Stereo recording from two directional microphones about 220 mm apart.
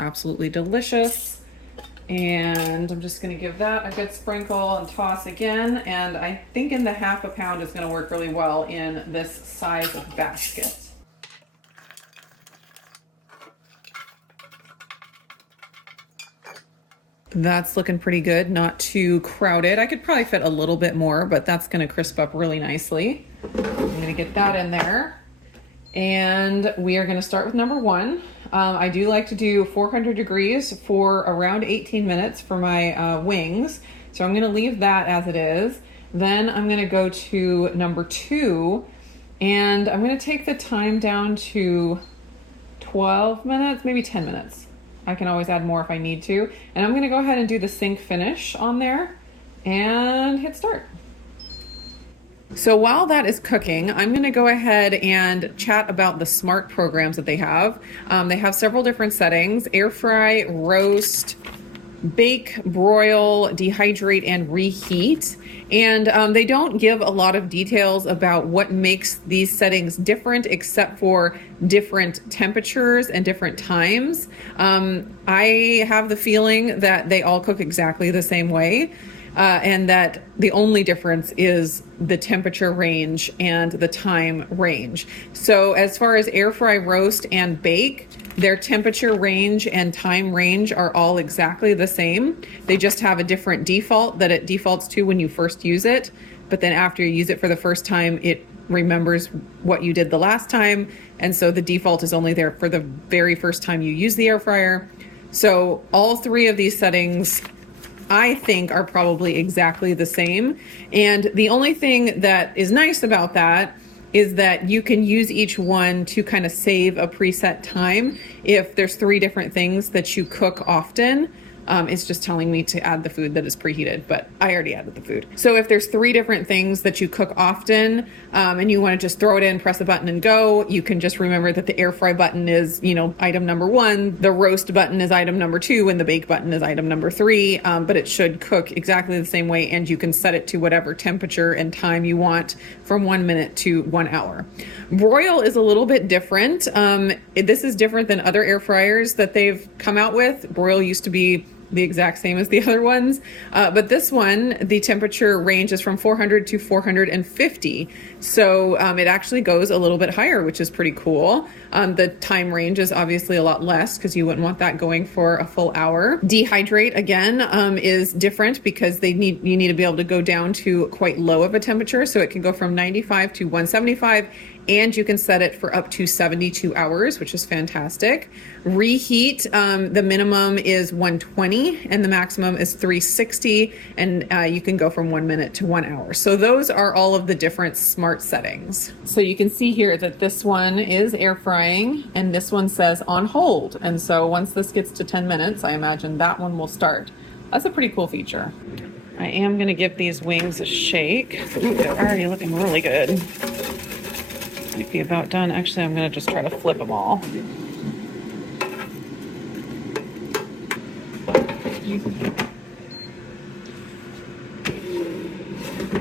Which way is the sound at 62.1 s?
45° left (ahead or behind).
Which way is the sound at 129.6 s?
40° left (ahead or behind).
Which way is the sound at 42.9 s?
35° left (ahead or behind).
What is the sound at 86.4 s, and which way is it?
A woman's voice, 45° left (ahead or behind).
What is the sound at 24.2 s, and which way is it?
Speech, 30° left (ahead or behind).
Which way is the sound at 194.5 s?
20° left (ahead or behind).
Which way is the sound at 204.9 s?
5° right (ahead or behind).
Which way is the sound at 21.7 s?
50° left (ahead or behind).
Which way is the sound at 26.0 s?
40° left (ahead or behind).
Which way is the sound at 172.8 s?
40° left (ahead or behind).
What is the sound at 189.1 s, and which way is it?
Speech, 25° left (ahead or behind).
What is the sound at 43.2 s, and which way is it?
Speech, 40° left (ahead or behind).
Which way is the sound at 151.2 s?
40° left (ahead or behind).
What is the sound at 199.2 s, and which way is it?
Speech, 5° right (ahead or behind).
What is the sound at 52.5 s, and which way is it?
A woman's voice, 35° left (ahead or behind).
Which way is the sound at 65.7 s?
40° left (ahead or behind).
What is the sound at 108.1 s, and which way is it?
Speech, 45° left (ahead or behind).